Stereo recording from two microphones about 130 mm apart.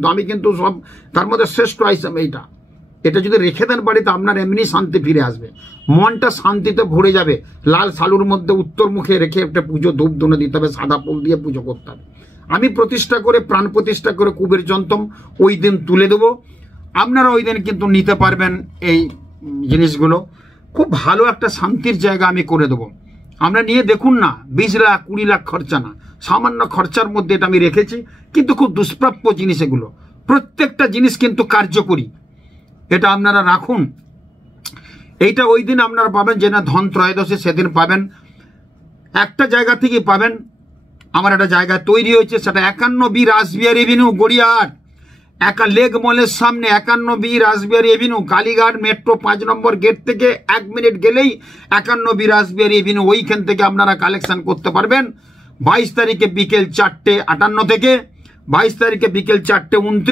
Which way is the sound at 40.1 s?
Centre (ahead or behind).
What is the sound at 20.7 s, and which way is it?
A man's voice, 5° left (ahead or behind).